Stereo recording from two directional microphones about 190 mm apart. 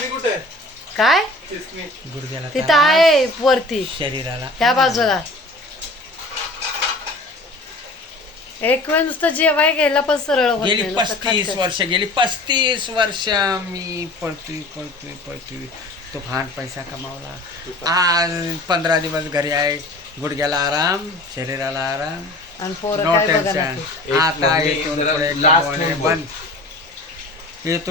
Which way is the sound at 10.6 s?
25° right (ahead or behind).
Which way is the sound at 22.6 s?
15° left (ahead or behind).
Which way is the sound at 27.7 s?
15° right (ahead or behind).